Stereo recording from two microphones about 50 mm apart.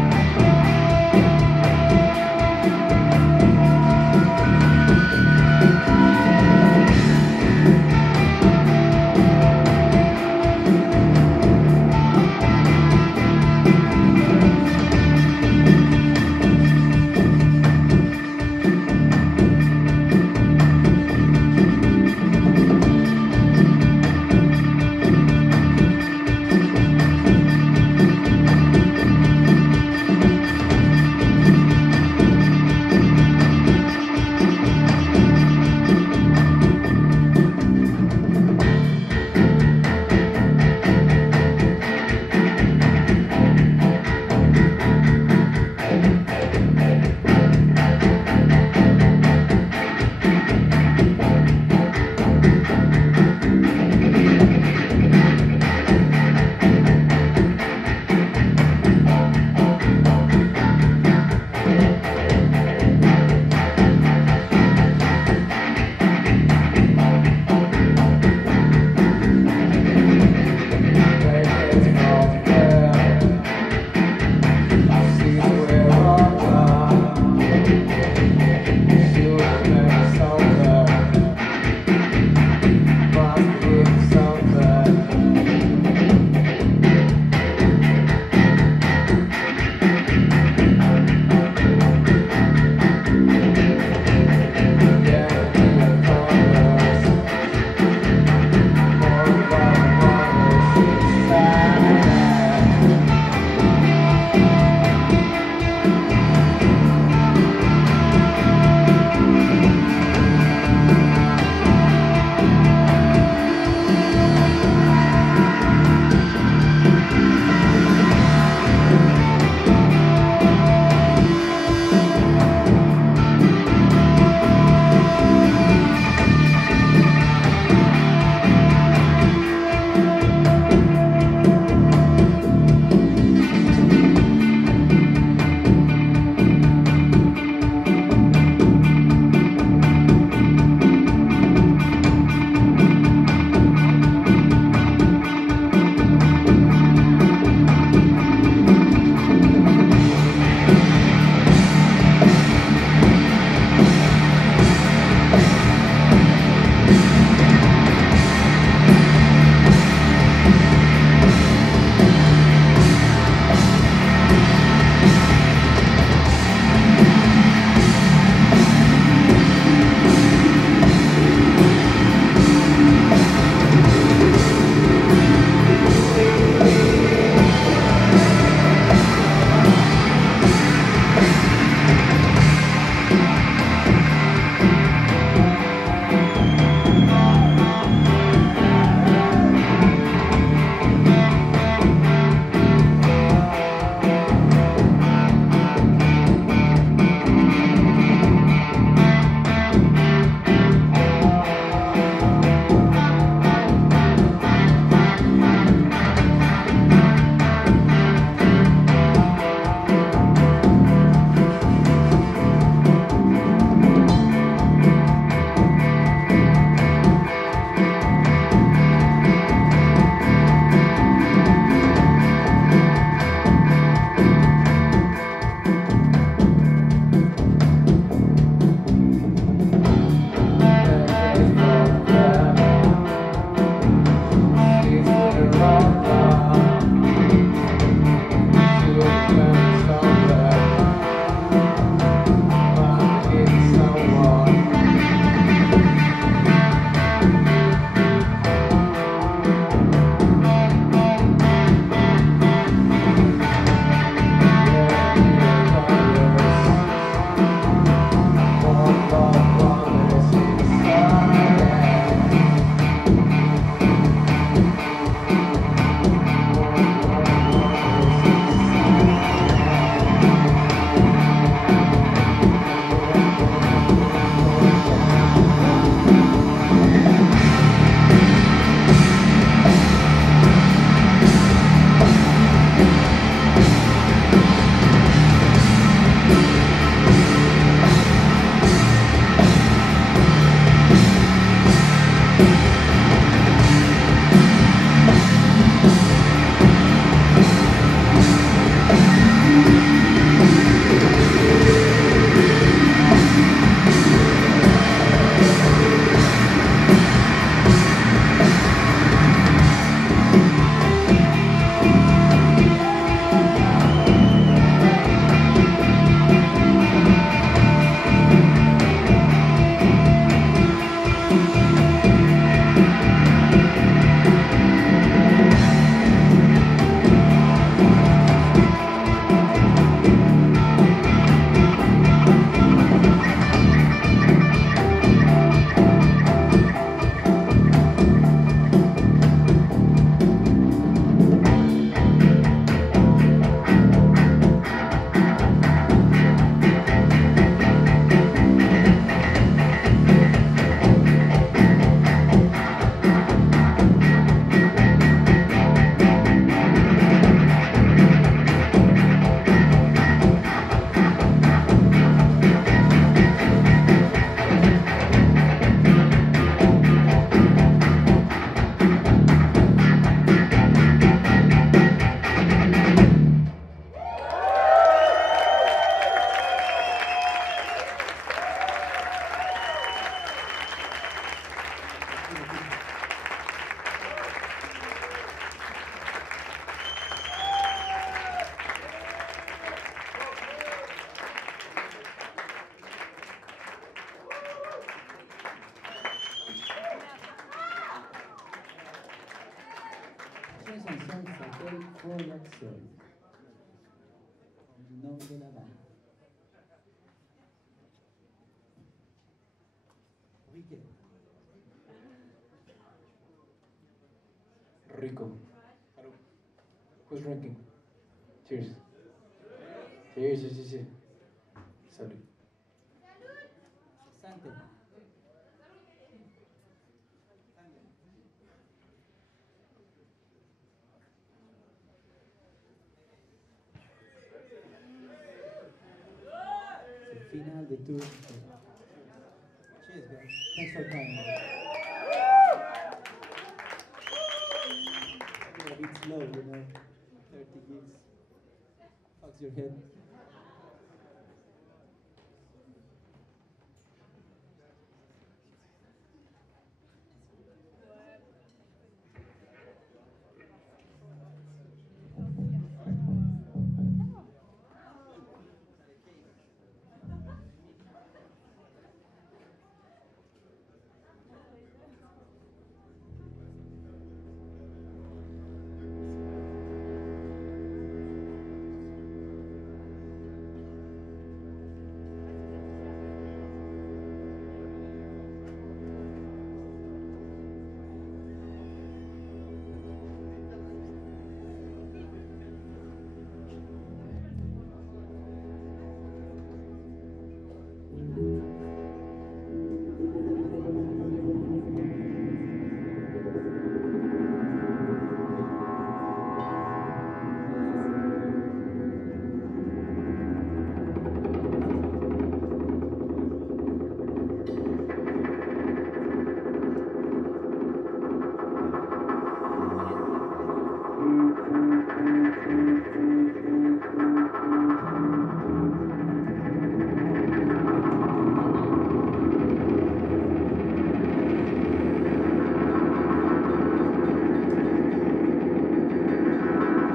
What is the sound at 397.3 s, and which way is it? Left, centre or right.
Run, centre.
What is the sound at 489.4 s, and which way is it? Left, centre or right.
Music, centre.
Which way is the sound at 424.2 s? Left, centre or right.
Centre.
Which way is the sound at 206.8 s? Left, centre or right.
Centre.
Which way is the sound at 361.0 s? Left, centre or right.
Centre.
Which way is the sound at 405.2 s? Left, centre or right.
Centre.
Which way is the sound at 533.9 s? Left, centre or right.
Centre.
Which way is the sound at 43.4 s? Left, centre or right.
Centre.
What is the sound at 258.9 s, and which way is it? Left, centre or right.
Music, centre.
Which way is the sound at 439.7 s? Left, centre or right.
Centre.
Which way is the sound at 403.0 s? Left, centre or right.
Centre.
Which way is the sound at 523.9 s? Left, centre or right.
Centre.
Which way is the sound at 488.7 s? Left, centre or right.
Left.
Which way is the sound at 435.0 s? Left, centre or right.
Centre.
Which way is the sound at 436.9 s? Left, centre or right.
Right.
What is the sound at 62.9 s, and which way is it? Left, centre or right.
Music, centre.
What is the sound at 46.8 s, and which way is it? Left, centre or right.
Music, centre.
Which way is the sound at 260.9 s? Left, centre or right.
Centre.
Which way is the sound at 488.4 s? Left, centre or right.
Left.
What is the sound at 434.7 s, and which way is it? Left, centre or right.
Chatter, left.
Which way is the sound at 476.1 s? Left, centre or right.
Centre.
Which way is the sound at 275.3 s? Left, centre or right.
Centre.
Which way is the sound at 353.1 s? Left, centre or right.
Centre.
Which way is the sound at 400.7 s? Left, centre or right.
Right.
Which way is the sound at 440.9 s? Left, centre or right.
Centre.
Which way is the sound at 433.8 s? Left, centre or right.
Centre.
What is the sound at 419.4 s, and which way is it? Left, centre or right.
Chatter, centre.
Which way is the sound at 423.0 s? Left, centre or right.
Centre.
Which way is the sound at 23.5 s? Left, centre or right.
Centre.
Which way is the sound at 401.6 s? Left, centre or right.
Centre.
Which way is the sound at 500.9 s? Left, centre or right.
Centre.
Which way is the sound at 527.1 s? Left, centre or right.
Centre.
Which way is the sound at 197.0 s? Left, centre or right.
Centre.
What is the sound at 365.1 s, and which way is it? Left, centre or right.
Music, centre.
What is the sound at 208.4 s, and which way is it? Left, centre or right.
Music, centre.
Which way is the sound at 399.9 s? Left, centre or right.
Centre.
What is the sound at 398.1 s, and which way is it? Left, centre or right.
Clapping, centre.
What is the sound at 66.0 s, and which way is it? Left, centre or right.
Music, centre.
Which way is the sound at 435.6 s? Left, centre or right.
Left.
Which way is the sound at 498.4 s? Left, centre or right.
Centre.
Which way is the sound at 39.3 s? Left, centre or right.
Centre.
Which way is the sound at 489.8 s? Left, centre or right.
Centre.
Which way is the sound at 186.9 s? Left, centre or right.
Centre.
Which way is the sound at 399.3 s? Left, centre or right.
Centre.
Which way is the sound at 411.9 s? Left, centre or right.
Centre.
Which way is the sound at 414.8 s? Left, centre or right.
Centre.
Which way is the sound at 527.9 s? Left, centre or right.
Centre.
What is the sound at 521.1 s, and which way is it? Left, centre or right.
Music, centre.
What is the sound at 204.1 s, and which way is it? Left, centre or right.
Music, centre.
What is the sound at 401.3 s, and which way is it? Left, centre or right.
Speech, centre.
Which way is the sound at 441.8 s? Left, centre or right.
Centre.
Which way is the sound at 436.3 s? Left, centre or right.
Centre.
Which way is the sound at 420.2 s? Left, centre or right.
Centre.